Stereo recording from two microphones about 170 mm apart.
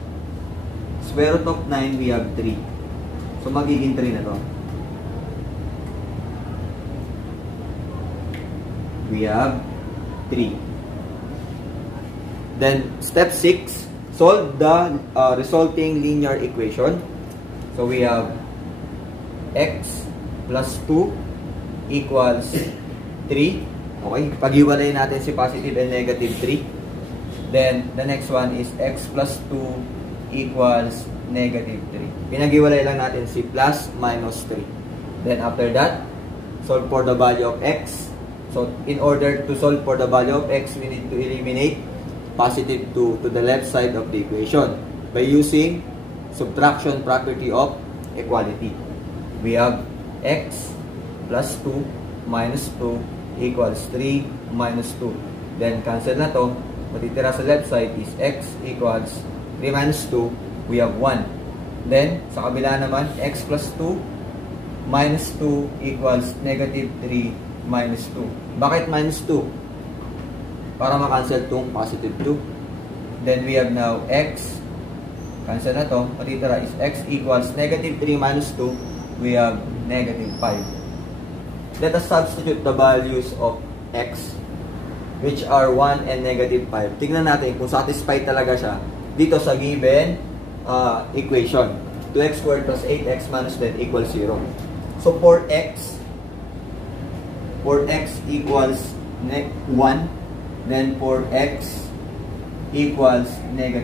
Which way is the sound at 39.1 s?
15° right (ahead or behind).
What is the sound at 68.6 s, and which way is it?
Speech, 15° right (ahead or behind).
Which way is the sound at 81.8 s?
15° left (ahead or behind).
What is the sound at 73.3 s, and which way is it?
Speech, 15° right (ahead or behind).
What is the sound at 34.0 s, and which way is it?
A man's voice, 20° right (ahead or behind).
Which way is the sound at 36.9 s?
20° right (ahead or behind).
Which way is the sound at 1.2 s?
15° left (ahead or behind).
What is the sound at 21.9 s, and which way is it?
A man's voice, 10° right (ahead or behind).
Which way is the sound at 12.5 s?
20° right (ahead or behind).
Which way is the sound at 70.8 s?
15° right (ahead or behind).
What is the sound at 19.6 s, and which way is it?
Speech, 10° right (ahead or behind).